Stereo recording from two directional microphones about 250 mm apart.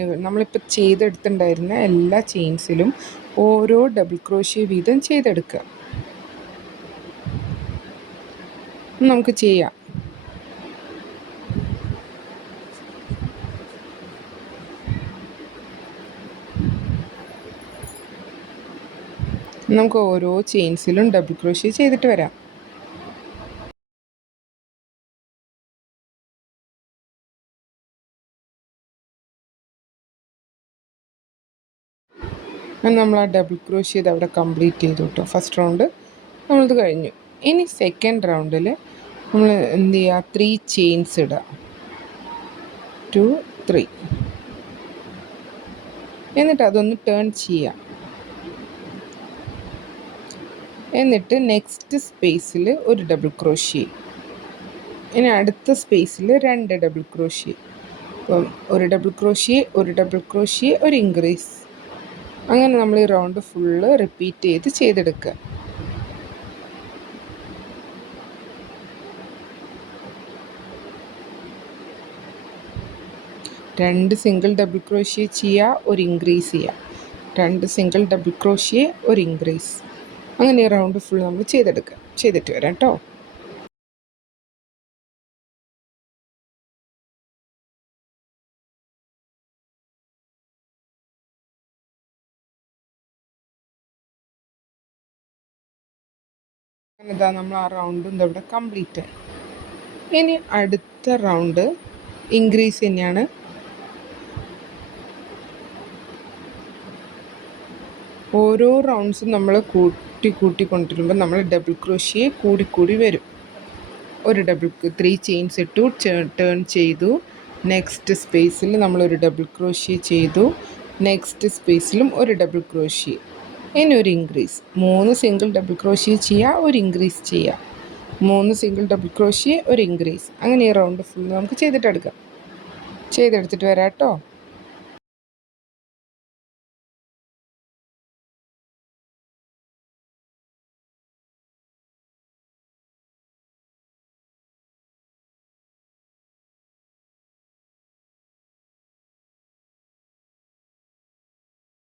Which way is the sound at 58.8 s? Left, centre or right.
Right.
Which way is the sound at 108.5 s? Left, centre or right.
Right.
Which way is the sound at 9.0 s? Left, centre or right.
Right.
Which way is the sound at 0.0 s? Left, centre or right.
Right.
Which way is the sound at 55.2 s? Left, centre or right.
Right.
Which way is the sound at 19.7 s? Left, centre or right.
Right.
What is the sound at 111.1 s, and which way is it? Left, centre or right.
Speech, right.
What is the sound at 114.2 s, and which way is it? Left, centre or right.
Speech, right.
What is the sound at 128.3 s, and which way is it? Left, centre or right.
Speech, right.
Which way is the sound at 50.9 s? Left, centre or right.
Right.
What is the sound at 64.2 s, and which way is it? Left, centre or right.
A woman's voice, right.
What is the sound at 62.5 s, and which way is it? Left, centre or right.
A woman's voice, right.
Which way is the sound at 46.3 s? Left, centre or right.
Right.